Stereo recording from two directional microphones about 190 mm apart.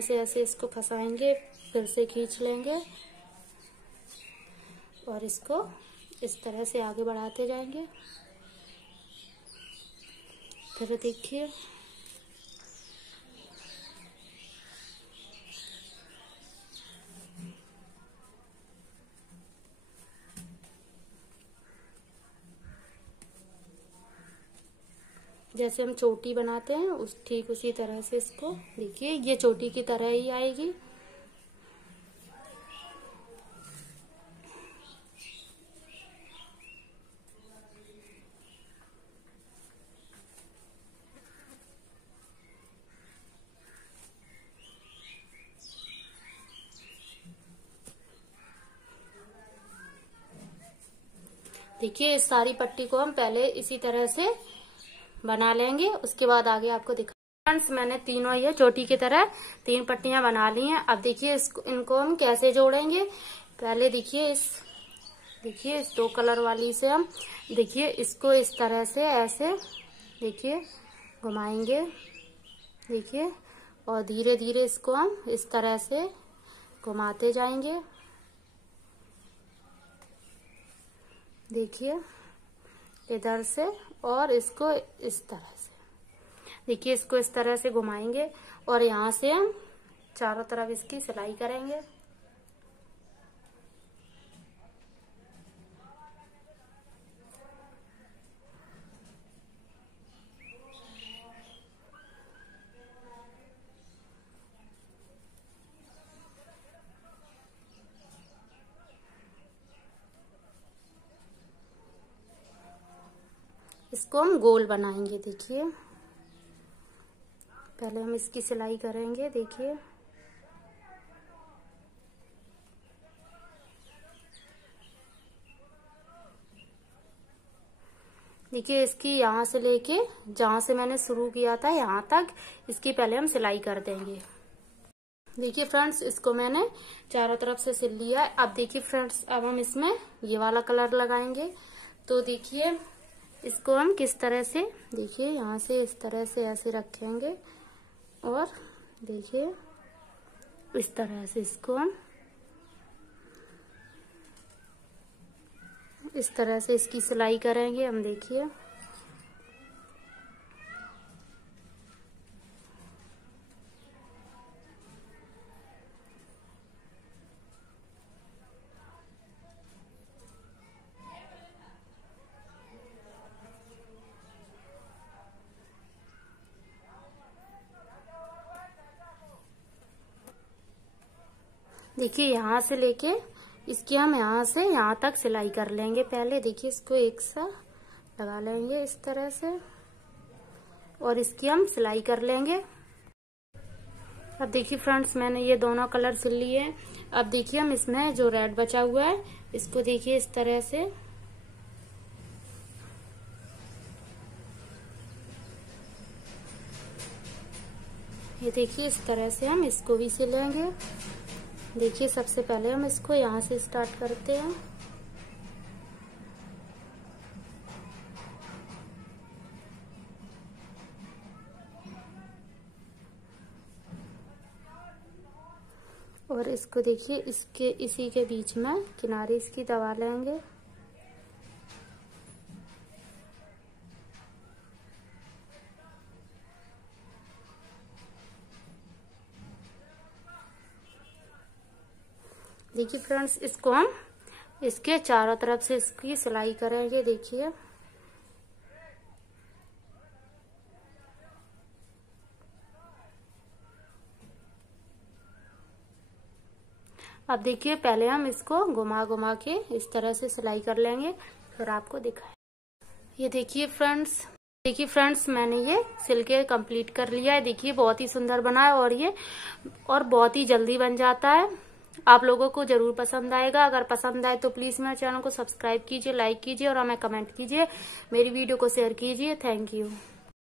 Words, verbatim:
ऐसे ऐसे इसको फंसाएंगे, फिर से खींच लेंगे और इसको इस तरह से आगे बढ़ाते जाएंगे। फिर देखिए जैसे हम चोटी बनाते हैं उस ठीक उसी तरह से इसको, देखिए ये चोटी की तरह ही आएगी। देखिए इस सारी पट्टी को हम पहले इसी तरह से बना लेंगे, उसके बाद आगे आपको दिखा। फ्रेंड्स मैंने तीनों ये चोटी की तरह तीन पट्टियां बना ली हैं। अब देखिए इसको इनको हम कैसे जोड़ेंगे। पहले देखिए इस देखिए इस दो कलर वाली से हम देखिए इसको इस तरह से ऐसे देखिए घुमाएंगे, देखिए, और धीरे धीरे इसको हम इस तरह से घुमाते जाएंगे। देखिए इधर से और इसको इस तरह से, देखिए इसको इस तरह से घुमाएंगे और यहाँ से हम चारों तरफ इसकी सिलाई करेंगे। इसको हम गोल बनाएंगे। देखिए पहले हम इसकी सिलाई करेंगे। देखिए देखिए इसकी यहाँ से लेके जहाँ से मैंने शुरू किया था यहाँ तक इसकी पहले हम सिलाई कर देंगे। देखिए फ्रेंड्स इसको मैंने चारों तरफ से सिल लिया है। अब देखिए फ्रेंड्स अब हम इसमें ये वाला कलर लगाएंगे। तो देखिए इसको हम किस तरह से, देखिए यहाँ से इस तरह से ऐसे रखेंगे और देखिए इस तरह से इसको हम इस तरह से इसकी सिलाई करेंगे हम। देखिए देखिए यहाँ से लेके इसकी हम यहाँ से यहाँ तक सिलाई कर लेंगे। पहले देखिए इसको एक सा लगा लेंगे इस तरह से और इसकी हम सिलाई कर लेंगे। अब देखिए फ्रेंड्स मैंने ये दोनों कलर सिल लिए हैं। अब देखिए हम इसमें जो रेड बचा हुआ है इसको देखिए इस तरह से ये देखिए इस तरह से हम इसको भी सिलेंगे। देखिए सबसे पहले हम इसको यहाँ से स्टार्ट करते हैं। और इसको देखिए इसके इसी के बीच में किनारे इसकी दबा लेंगे। देखिए फ्रेंड्स इसको हम इसके चारों तरफ से इसकी सिलाई करेंगे। देखिए अब देखिए पहले हम इसको घुमा घुमा के इस तरह से सिलाई कर लेंगे, फिर आपको दिखाएं। ये देखिए फ्रेंड्स देखिए फ्रेंड्स मैंने ये सिल के कंप्लीट कर लिया है। देखिए बहुत ही सुंदर बना है और ये और बहुत ही जल्दी बन जाता है। आप लोगों को जरूर पसंद आएगा। अगर पसंद आए तो प्लीज मेरे चैनल को सब्सक्राइब कीजिए, लाइक कीजिए और हमें कमेंट कीजिए, मेरी वीडियो को शेयर कीजिए। Thank you.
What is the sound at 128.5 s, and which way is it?
A woman's voice, 10° right (ahead or behind).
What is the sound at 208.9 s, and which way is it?
A woman's voice, 30° right (ahead or behind).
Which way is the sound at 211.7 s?
20° right (ahead or behind).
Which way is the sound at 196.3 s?
30° right (ahead or behind).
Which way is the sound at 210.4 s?
15° right (ahead or behind).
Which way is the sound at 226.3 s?
15° right (ahead or behind).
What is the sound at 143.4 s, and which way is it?
A woman's voice, 5° right (ahead or behind).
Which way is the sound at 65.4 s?
10° right (ahead or behind).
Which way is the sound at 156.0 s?
20° right (ahead or behind).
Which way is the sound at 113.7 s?
15° right (ahead or behind).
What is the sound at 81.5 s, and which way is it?
A woman's voice, 15° right (ahead or behind).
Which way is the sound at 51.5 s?
30° right (ahead or behind).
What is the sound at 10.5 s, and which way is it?
A child's voice, 35° right (ahead or behind).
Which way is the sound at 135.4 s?
20° right (ahead or behind).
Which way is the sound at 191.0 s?
15° right (ahead or behind).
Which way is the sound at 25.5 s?
30° right (ahead or behind).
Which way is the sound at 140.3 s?
20° right (ahead or behind).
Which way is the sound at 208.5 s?
10° right (ahead or behind).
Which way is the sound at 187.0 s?
20° right (ahead or behind).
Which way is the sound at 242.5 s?
20° right (ahead or behind).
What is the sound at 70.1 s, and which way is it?
A woman's voice, 15° right (ahead or behind).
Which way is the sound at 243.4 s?
10° right (ahead or behind).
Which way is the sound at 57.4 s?
10° right (ahead or behind).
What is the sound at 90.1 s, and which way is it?
A woman's voice, 15° right (ahead or behind).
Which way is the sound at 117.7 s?
15° right (ahead or behind).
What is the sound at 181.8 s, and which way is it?
A woman's voice, 15° right (ahead or behind).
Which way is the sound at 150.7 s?
10° right (ahead or behind).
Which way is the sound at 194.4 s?
10° right (ahead or behind).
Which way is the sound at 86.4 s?
10° right (ahead or behind).